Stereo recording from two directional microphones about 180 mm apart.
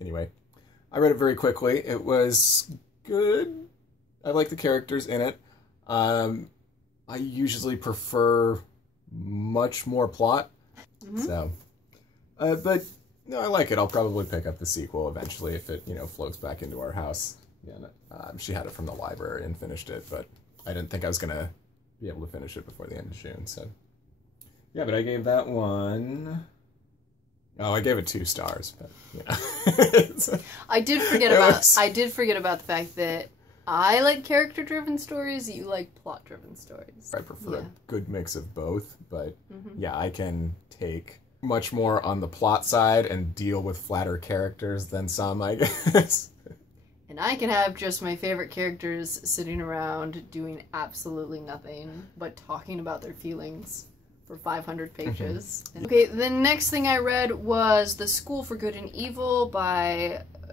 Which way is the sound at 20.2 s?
15° left (ahead or behind).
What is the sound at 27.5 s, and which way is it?
Speech, 25° left (ahead or behind).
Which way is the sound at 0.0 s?
25° left (ahead or behind).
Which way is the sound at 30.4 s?
15° right (ahead or behind).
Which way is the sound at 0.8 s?
25° left (ahead or behind).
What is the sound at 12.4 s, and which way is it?
Speech, 20° left (ahead or behind).